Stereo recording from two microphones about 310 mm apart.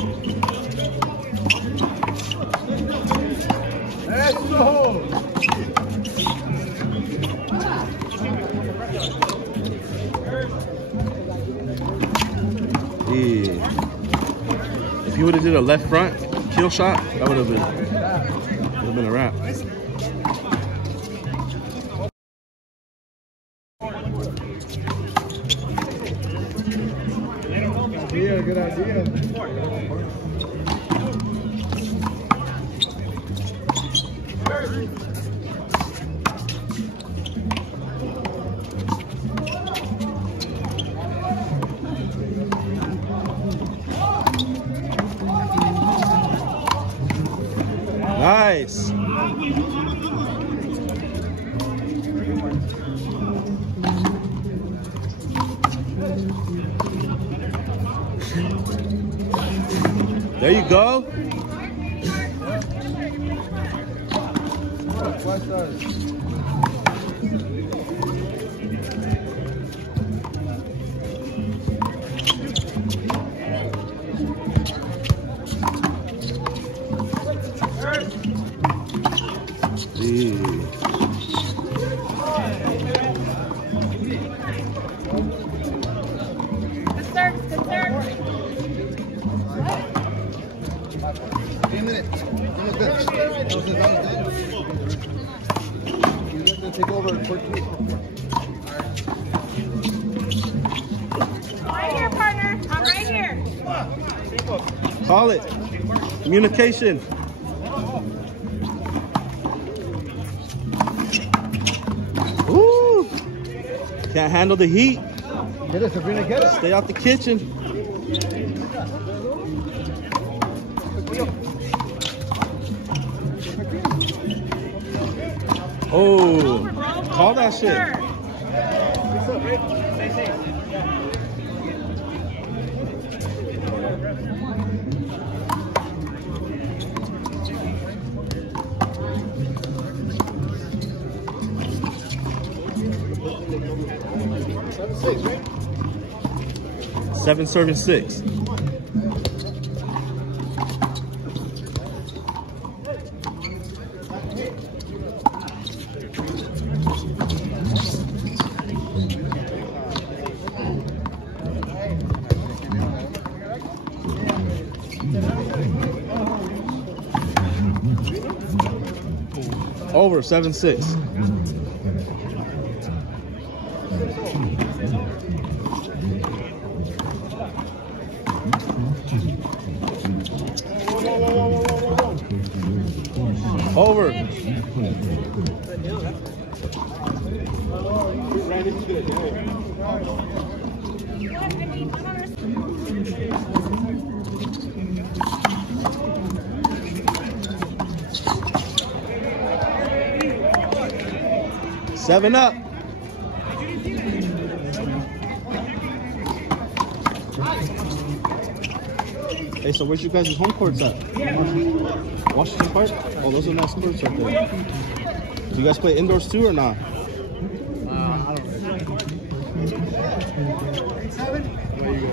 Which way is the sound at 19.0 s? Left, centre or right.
Centre.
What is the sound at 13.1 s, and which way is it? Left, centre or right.
Clip-clop, centre.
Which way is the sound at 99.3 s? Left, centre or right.
Centre.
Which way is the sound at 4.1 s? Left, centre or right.
Left.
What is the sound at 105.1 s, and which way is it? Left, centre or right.
A man's voice, centre.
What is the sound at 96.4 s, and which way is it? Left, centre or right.
Speech, centre.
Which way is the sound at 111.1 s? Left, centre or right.
Centre.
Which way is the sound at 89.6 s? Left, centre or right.
Centre.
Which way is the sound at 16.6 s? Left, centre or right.
Centre.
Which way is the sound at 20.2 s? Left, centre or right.
Centre.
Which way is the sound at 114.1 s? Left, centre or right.
Centre.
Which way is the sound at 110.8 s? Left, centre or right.
Centre.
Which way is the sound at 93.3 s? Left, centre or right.
Centre.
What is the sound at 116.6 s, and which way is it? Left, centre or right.
Speech, centre.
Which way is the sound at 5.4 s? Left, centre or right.
Centre.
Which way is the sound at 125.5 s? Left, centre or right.
Right.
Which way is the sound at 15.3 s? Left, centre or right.
Centre.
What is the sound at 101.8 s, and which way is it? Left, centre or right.
Music, centre.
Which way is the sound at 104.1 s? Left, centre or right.
Right.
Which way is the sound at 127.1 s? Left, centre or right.
Centre.